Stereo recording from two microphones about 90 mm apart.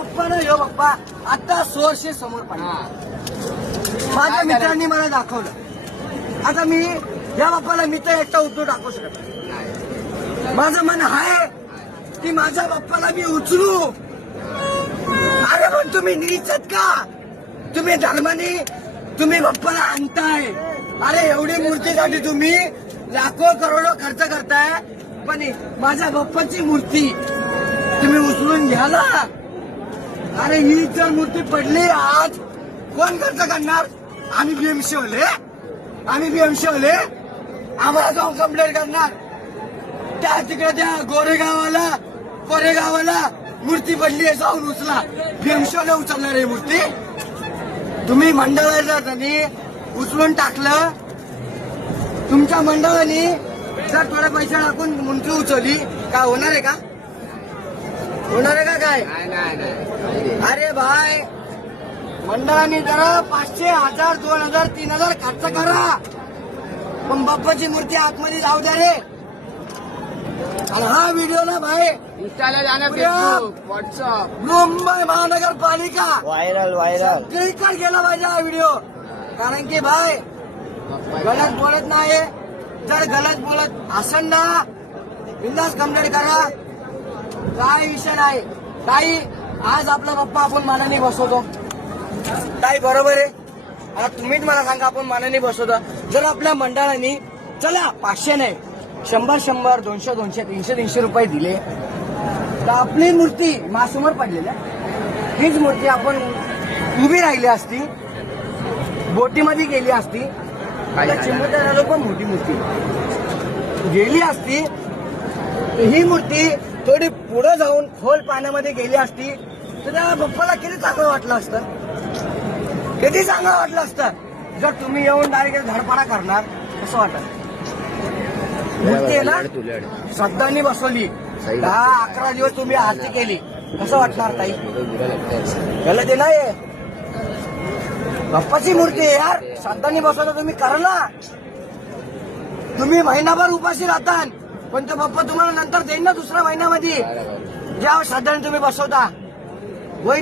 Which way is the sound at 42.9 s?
Centre (ahead or behind).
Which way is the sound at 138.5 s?
35° right (ahead or behind).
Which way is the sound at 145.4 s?
15° right (ahead or behind).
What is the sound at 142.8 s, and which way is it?
Speech, 30° right (ahead or behind).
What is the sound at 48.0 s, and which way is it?
A man's voice, centre (ahead or behind).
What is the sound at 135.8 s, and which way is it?
Speech, 30° right (ahead or behind).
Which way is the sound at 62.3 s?
5° right (ahead or behind).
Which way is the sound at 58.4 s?
Centre (ahead or behind).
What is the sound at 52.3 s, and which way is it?
A man's voice, centre (ahead or behind).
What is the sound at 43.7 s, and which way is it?
A man's voice, centre (ahead or behind).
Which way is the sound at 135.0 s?
60° right (ahead or behind).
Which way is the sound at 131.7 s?
30° right (ahead or behind).